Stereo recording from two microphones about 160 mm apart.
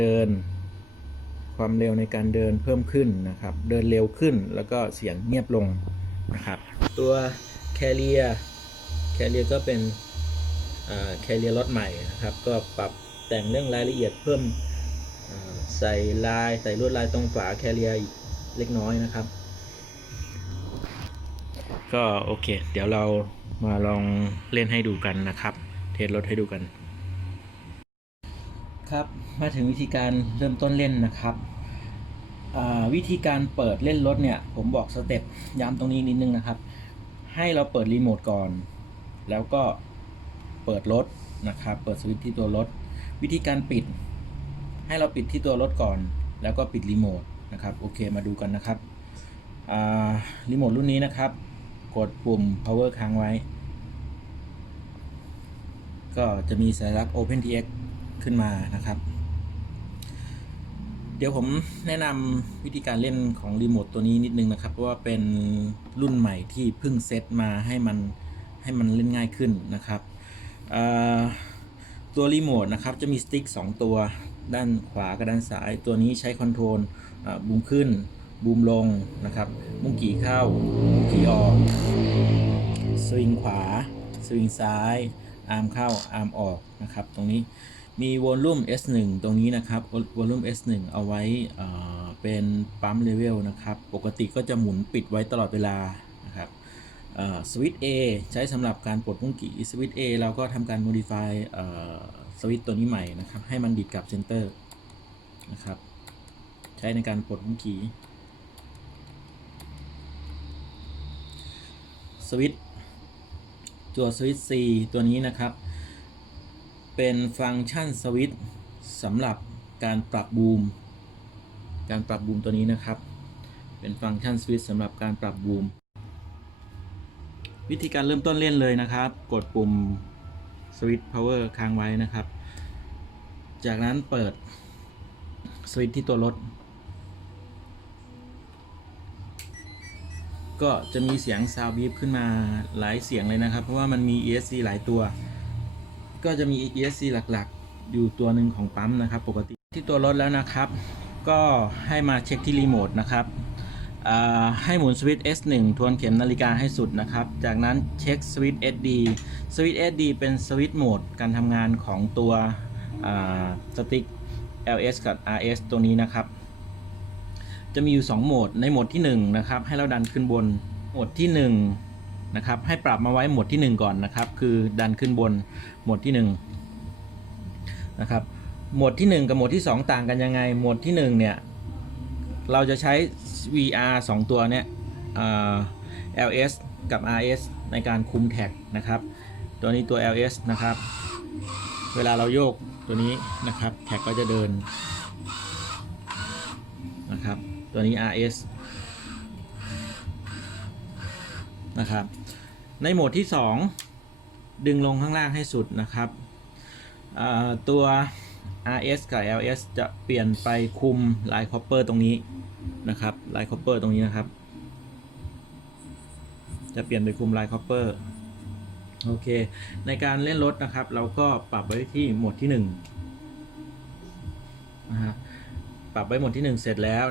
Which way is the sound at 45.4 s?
60° right (ahead or behind).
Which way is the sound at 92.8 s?
55° right (ahead or behind).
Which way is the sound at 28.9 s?
65° right (ahead or behind).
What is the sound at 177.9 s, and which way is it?
Speech, 75° right (ahead or behind).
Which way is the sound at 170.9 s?
80° right.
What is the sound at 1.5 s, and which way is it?
Speech, 20° left (ahead or behind).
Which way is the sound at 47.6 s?
65° right (ahead or behind).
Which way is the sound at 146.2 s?
90° right.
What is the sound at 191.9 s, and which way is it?
Speech, 70° right (ahead or behind).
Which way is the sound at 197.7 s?
85° right.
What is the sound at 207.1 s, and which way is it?
Speech, 90° right.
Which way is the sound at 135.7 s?
75° right (ahead or behind).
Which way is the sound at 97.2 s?
50° right (ahead or behind).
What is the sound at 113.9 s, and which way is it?
Speech, 55° right (ahead or behind).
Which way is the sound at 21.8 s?
10° left (ahead or behind).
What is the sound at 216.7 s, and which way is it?
Speech, 90° right.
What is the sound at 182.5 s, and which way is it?
Speech, 70° right (ahead or behind).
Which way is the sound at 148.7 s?
90° right.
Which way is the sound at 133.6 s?
75° right (ahead or behind).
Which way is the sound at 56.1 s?
60° right (ahead or behind).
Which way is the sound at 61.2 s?
60° right (ahead or behind).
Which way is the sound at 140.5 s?
85° right.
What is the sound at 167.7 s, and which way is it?
Speech, 85° right.